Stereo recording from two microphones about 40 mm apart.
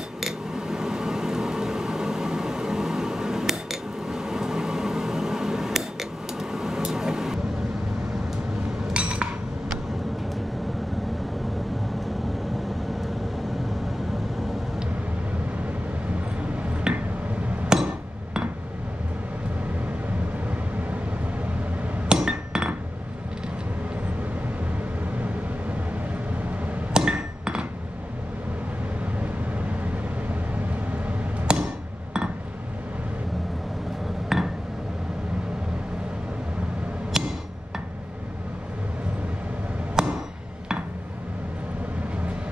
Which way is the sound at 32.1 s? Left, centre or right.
Centre.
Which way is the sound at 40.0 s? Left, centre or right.
Centre.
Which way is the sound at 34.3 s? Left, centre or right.
Centre.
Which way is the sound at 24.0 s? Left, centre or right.
Right.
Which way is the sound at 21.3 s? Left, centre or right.
Right.